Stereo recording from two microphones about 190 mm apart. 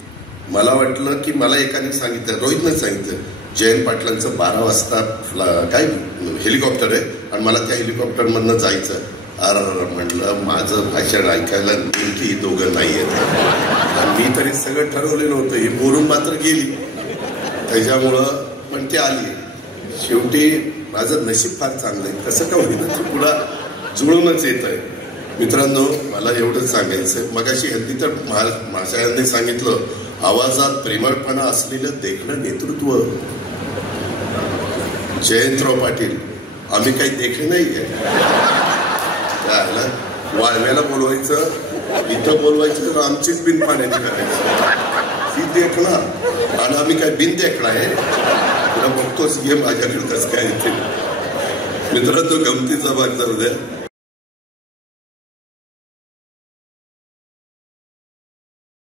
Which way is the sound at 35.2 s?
20° left (ahead or behind).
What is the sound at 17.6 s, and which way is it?
A man's voice, 20° left (ahead or behind).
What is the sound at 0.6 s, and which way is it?
A man's voice, 20° left (ahead or behind).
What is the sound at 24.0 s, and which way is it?
A man's voice, 20° left (ahead or behind).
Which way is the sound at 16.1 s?
20° left (ahead or behind).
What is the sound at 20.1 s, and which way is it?
A man's voice, 20° left (ahead or behind).